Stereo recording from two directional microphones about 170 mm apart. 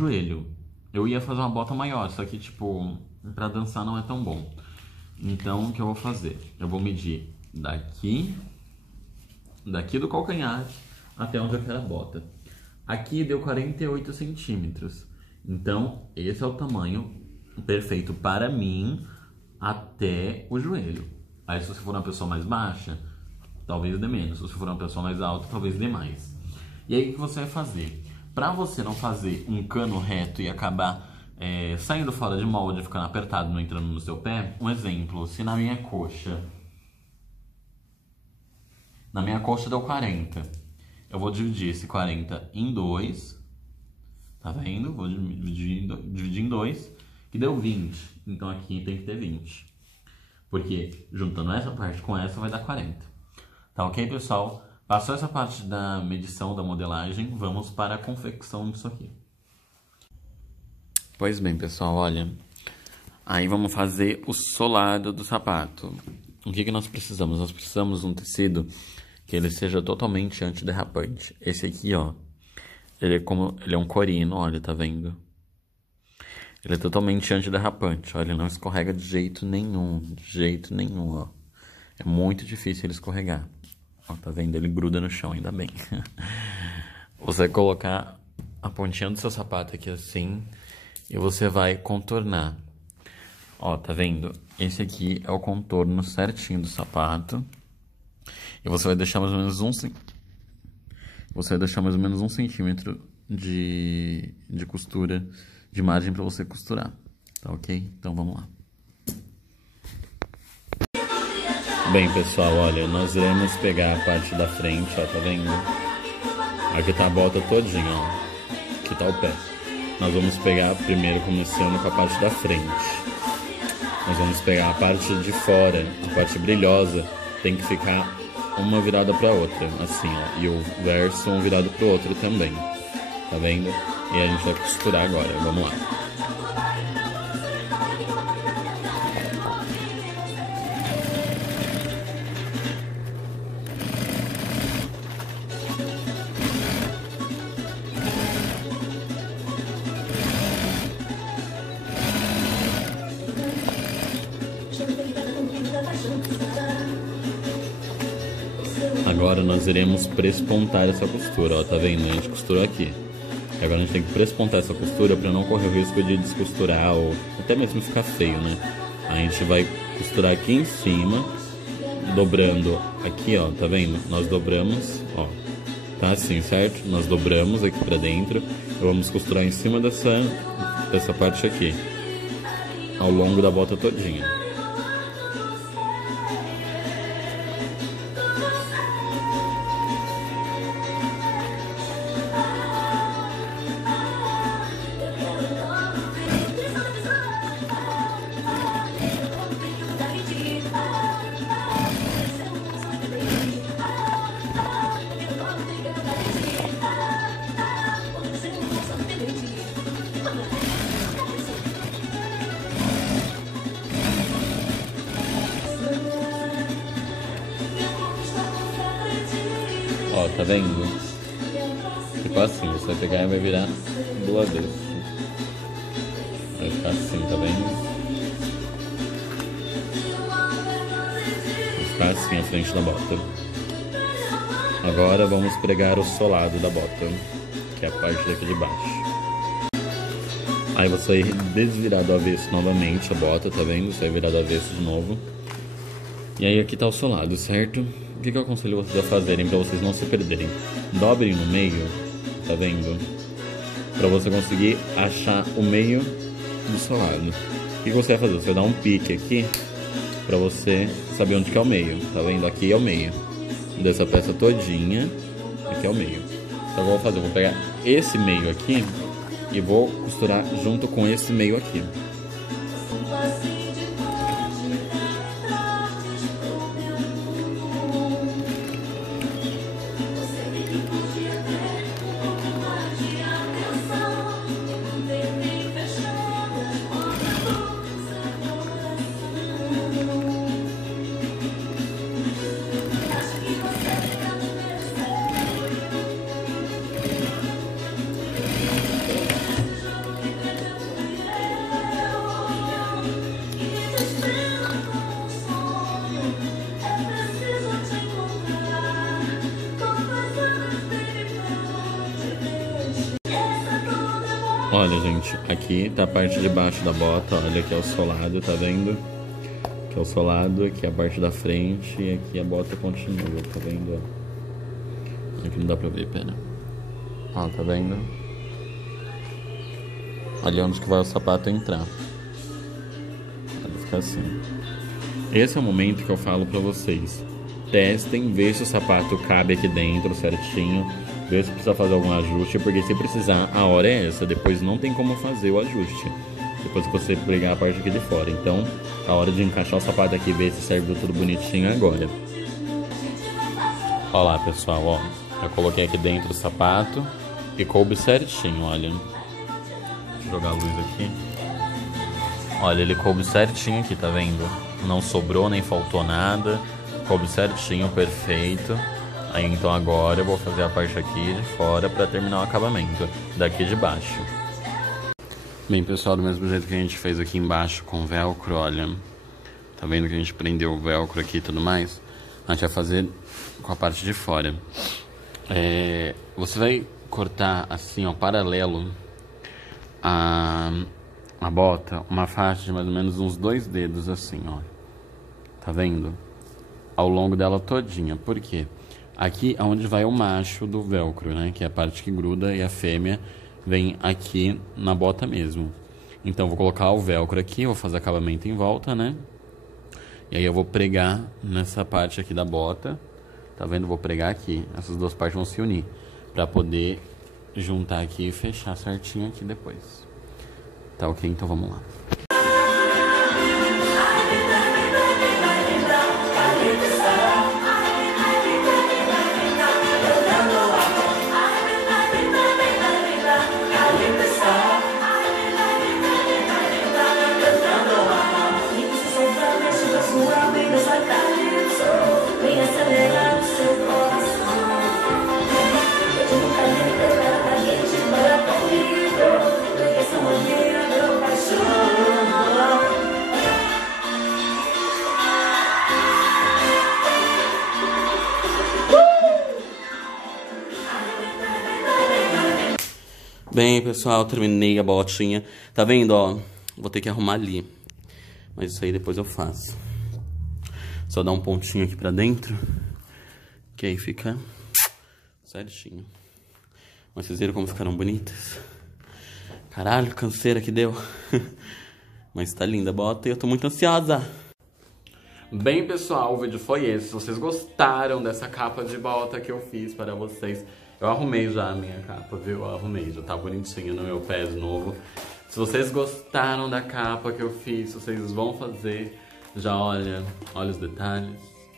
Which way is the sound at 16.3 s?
15° right (ahead or behind).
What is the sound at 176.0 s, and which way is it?
Speech, 50° right (ahead or behind).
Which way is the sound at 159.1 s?
50° right (ahead or behind).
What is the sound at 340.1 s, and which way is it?
Speech, 50° right (ahead or behind).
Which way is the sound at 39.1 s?
5° left (ahead or behind).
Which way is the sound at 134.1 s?
50° right (ahead or behind).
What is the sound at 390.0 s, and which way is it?
A man's voice, 25° right (ahead or behind).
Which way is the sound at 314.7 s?
50° right (ahead or behind).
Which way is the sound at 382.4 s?
25° right (ahead or behind).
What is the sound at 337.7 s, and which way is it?
Speech, 55° right (ahead or behind).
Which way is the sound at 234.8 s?
55° right (ahead or behind).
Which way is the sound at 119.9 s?
45° right (ahead or behind).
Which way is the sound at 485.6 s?
Centre (ahead or behind).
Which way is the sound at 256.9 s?
55° right (ahead or behind).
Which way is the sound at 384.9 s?
35° right (ahead or behind).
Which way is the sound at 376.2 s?
15° right (ahead or behind).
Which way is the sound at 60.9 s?
10° left (ahead or behind).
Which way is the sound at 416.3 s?
30° right (ahead or behind).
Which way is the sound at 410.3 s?
50° right (ahead or behind).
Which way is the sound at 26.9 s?
10° right (ahead or behind).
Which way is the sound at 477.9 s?
Centre (ahead or behind).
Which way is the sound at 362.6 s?
10° left (ahead or behind).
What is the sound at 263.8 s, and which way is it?
Speech, 55° right (ahead or behind).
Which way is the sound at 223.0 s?
30° right (ahead or behind).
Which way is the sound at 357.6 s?
50° left (ahead or behind).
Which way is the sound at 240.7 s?
50° right (ahead or behind).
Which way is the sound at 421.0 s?
15° right (ahead or behind).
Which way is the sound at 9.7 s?
5° left (ahead or behind).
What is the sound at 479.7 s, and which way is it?
A man's voice, 5° right (ahead or behind).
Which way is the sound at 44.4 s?
Centre (ahead or behind).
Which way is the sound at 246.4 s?
40° right (ahead or behind).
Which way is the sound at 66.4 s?
40° left (ahead or behind).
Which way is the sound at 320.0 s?
55° right (ahead or behind).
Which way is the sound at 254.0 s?
45° right (ahead or behind).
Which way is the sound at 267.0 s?
45° right (ahead or behind).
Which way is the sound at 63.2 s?
15° left (ahead or behind).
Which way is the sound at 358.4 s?
40° left (ahead or behind).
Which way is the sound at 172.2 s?
50° right (ahead or behind).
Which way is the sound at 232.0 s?
50° right (ahead or behind).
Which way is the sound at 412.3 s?
25° right (ahead or behind).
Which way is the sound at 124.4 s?
55° right (ahead or behind).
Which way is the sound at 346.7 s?
60° right (ahead or behind).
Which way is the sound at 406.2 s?
45° right (ahead or behind).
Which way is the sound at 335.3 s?
60° right (ahead or behind).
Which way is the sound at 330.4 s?
25° right (ahead or behind).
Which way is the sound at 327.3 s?
25° right (ahead or behind).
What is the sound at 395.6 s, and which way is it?
Speech, 10° right (ahead or behind).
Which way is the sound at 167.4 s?
50° right (ahead or behind).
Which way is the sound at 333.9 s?
30° right (ahead or behind).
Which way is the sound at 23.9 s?
10° right (ahead or behind).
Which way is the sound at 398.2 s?
35° right (ahead or behind).